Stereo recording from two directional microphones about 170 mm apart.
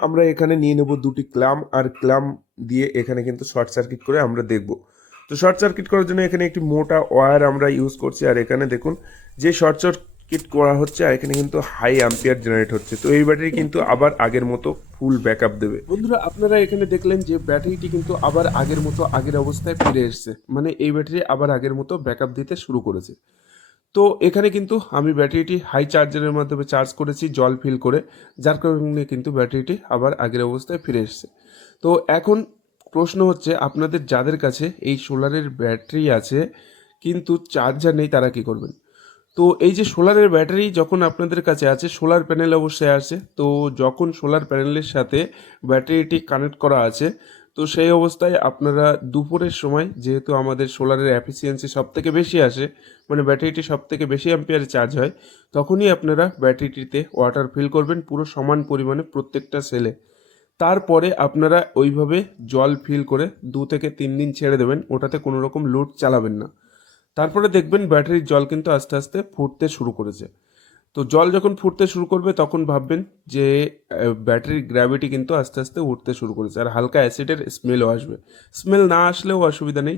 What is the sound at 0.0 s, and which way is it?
Speech, 45° left (ahead or behind).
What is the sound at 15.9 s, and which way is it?
Speech, 40° left (ahead or behind).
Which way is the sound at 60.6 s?
35° left (ahead or behind).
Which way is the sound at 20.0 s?
35° left (ahead or behind).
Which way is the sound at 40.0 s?
40° left (ahead or behind).